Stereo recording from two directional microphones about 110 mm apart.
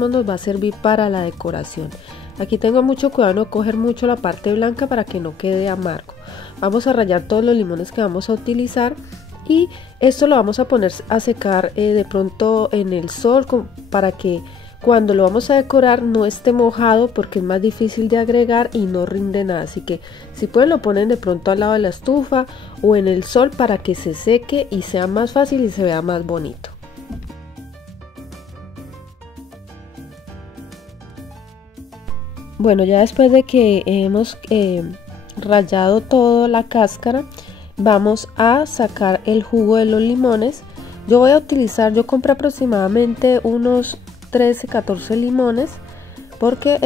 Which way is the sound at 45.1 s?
30° left (ahead or behind).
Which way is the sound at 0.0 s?
45° left (ahead or behind).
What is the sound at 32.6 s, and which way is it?
A woman's voice, 70° left (ahead or behind).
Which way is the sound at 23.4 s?
55° left (ahead or behind).